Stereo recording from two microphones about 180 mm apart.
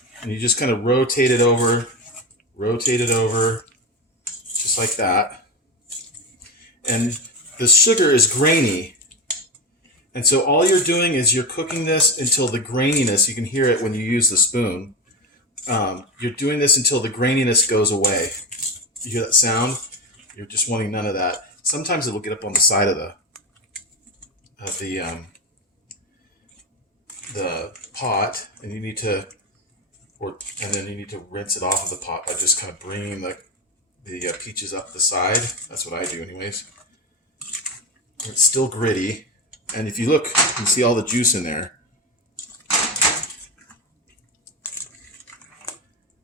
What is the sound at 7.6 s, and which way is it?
Speech, 60° left (ahead or behind).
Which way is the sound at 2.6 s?
55° left (ahead or behind).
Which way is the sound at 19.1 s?
55° left (ahead or behind).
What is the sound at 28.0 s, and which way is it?
Speech, 55° left (ahead or behind).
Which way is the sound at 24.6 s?
55° left (ahead or behind).